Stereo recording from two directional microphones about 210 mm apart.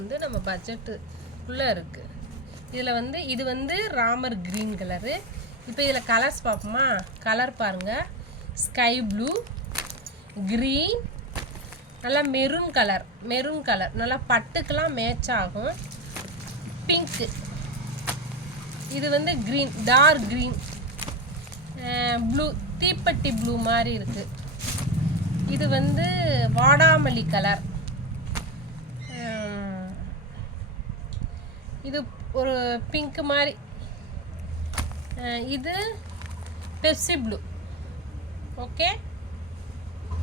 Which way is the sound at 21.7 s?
55° right (ahead or behind).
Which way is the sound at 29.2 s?
50° right (ahead or behind).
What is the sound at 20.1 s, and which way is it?
Speech, 55° right (ahead or behind).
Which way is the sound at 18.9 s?
55° right (ahead or behind).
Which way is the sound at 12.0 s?
55° right (ahead or behind).